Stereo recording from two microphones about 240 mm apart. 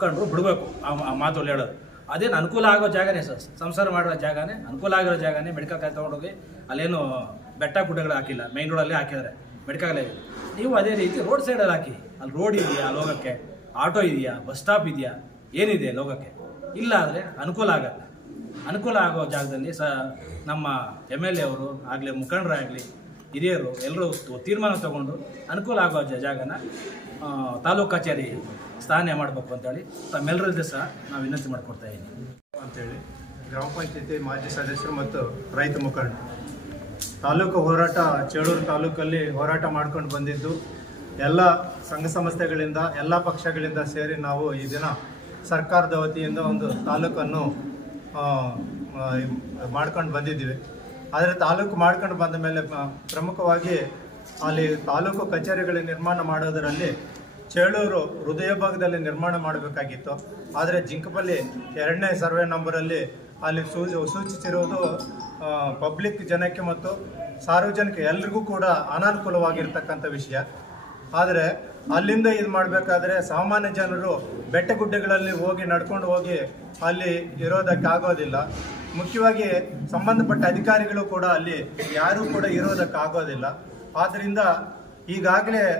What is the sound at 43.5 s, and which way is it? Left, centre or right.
A man's voice, centre.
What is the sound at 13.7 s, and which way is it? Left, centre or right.
A man's voice, centre.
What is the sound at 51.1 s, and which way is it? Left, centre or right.
A man's voice, centre.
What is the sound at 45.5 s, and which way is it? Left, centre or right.
A man's voice, centre.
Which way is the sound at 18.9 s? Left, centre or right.
Centre.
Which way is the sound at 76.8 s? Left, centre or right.
Centre.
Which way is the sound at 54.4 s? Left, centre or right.
Centre.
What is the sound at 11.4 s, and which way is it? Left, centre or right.
A man's voice, centre.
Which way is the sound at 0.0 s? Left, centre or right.
Centre.